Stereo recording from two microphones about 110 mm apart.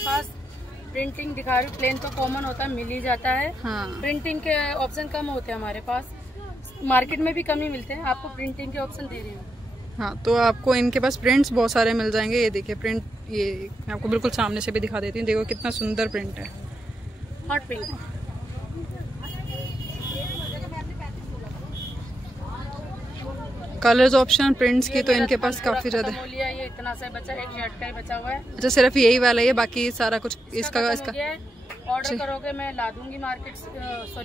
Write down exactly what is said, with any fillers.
पास printing दिखा रही हूँ, प्लेन तो कॉमन होता है, मिल ही जाता है। हाँ। प्रिंटिंग के ऑप्शन कम होते हैं हमारे पास, मार्केट में भी कम ही मिलते हैं, आपको प्रिंटिंग के ऑप्शन दे रही हूँ। हाँ, तो आपको इनके पास प्रिंट्स बहुत सारे मिल जाएंगे। ये देखिए प्रिंट, ये मैं आपको बिल्कुल सामने से भी दिखा देती हूँ, देखो कितना सुंदर प्रिंट है, hot pink. Colours option prints की तो इनके पास काफी ज्यादा है। ये इतना सा बचा, एक शर्ट का ही बचा हुआ है। अच्छा, सिर्फ यही वाला है, बाकी सारा कुछ इसका इसका ऑर्डर करोगे मैं ला दूंगी मार्केट।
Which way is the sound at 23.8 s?
5° left (ahead or behind).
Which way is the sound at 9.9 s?
Centre (ahead or behind).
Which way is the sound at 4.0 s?
10° left (ahead or behind).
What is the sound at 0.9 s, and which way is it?
Speech, 15° left (ahead or behind).